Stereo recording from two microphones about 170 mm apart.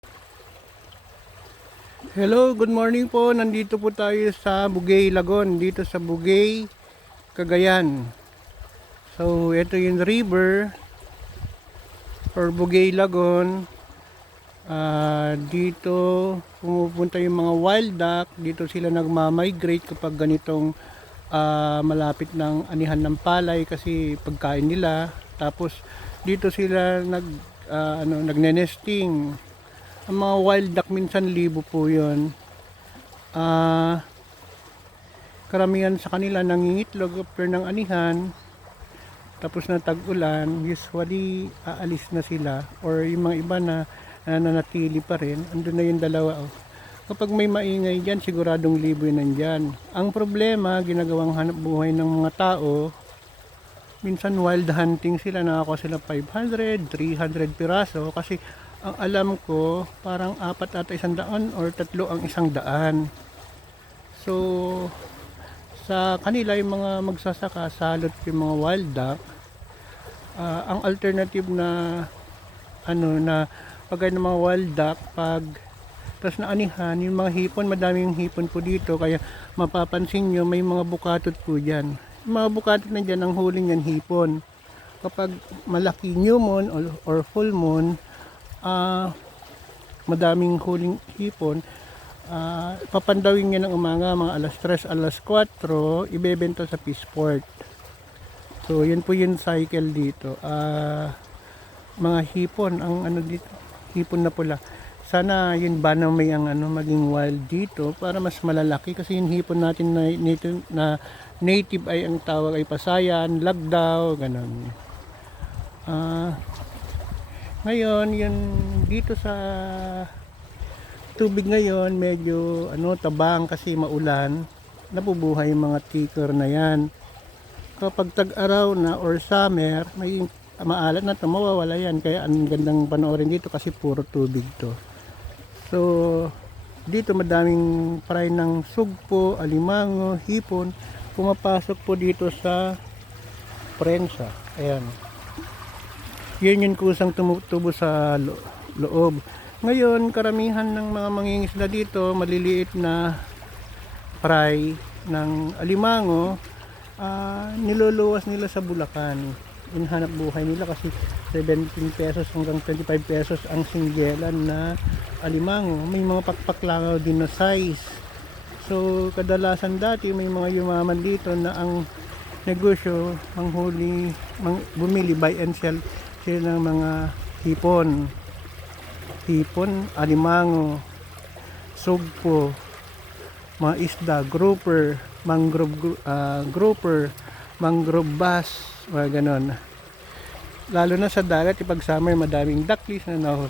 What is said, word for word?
Hello, good morning po. Nandito po tayo sa Bugay, Lagon. Dito sa Bugay, Cagayan. So, ito yung river or Bugay, Lagon. Uh, dito pumupunta yung mga wild duck. Dito sila nagmamigrate kapag ganitong uh, malapit ng anihan ng palay kasi pagkain nila. Tapos dito sila nag uh, ano, nagne-nesting. Ang mga wild duck minsan libo po yun. Uh, karamihan sa kanila nangingitlog after ng anihan. Tapos na tag-ulan, usually aalis na sila. Or yung mga iba na nananatili pa rin. Andun na yung dalawa. Oh. Kapag may maingay dyan, siguradong libo yun nandyan. Ang problema, ginagawang hanap buhay ng mga tao, minsan wild hunting sila, nakakuha sila five hundred, three hundred piraso kasi ang alam ko parang apat ata isang daan or tatlo ang isang daan. So sa kanila yung mga magsasaka salot yung mga wild duck, uh, ang alternative na ano na pagay ng mga wild duck pag tas na anihan yung mga hipon, madaming hipon po dito kaya mapapansin nyo may mga bukatot po dyan. Yung mga bukatot na dyan ang huli niyan hipon. Kapag malaki new moon or, or full moon, Uh, madaming huling hipon, uh, papandawin niya ng umaga mga alas tres, alas kwatro, ibebenta sa Peaceport. So yun po yung cycle dito. Uh, mga hipon ang ano dito, hipon na pula. Sana yun ba na may ang ano maging wild dito para mas malalaki kasi yung hipon natin na native, na native ay ang tawag ay pasayan, lagdaw, ganun. Ah uh, Ngayon, yun dito sa tubig ngayon, medyo ano tabang kasi maulan, nabubuhay yung mga tikor na yan. Kapag tag-araw na or summer, may maalat na ito, mawawala yan. Kaya ang gandang panoorin dito kasi puro tubig to. So, dito madaming fry ng sugpo, alimango, hipon, pumapasok po dito sa prensa. Ayan. Yun yung kusang tumutubo sa lo loob. Ngayon, karamihan ng mga mangingisda dito, maliliit na fry ng alimango, uh, niluluwas nila sa Bulacan. Inhanap buhay nila kasi seventeen pesos hanggang twenty-five pesos ang singgelan na alimango. May mga pakpaklangaw din na size. So, kadalasan dati may mga yumaman dito na ang negosyo, manghuli, mang, bumili, buy and sell sila ng mga hipon, hipon, alimango, sugpo, mga isda, grouper, mangrove uh, grouper, mangrove bass, mga ganon. Lalo na sa dagat, ipag summer, madaming duckfish na nahuli.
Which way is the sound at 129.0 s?
15° left (ahead or behind).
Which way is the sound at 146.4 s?
10° left (ahead or behind).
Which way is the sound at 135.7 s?
25° left (ahead or behind).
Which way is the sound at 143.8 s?
5° left (ahead or behind).